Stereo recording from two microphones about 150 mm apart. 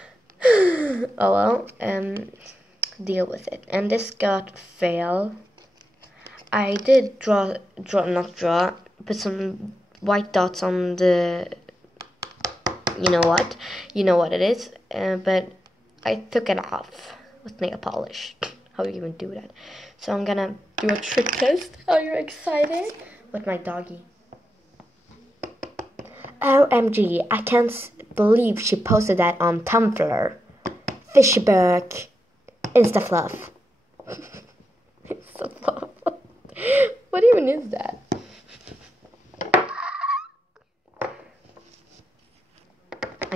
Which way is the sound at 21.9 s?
10° right (ahead or behind).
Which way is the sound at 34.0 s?
20° right (ahead or behind).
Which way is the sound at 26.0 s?
15° right (ahead or behind).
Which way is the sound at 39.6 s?
5° right (ahead or behind).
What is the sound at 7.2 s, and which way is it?
Speech, 5° right (ahead or behind).